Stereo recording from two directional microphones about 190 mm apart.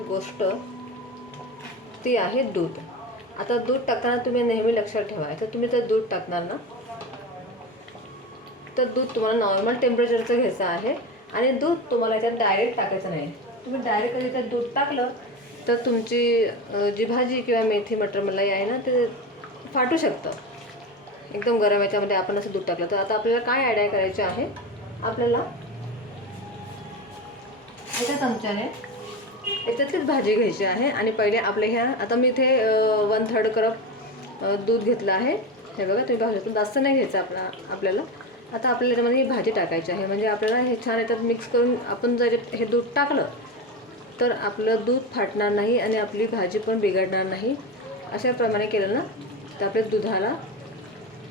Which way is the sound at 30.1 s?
55° left (ahead or behind).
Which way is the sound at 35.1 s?
55° left (ahead or behind).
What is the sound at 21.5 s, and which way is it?
A woman's voice, 50° left (ahead or behind).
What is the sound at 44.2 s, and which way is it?
A woman's voice, 55° left (ahead or behind).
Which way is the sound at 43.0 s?
55° left (ahead or behind).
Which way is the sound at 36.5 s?
55° left (ahead or behind).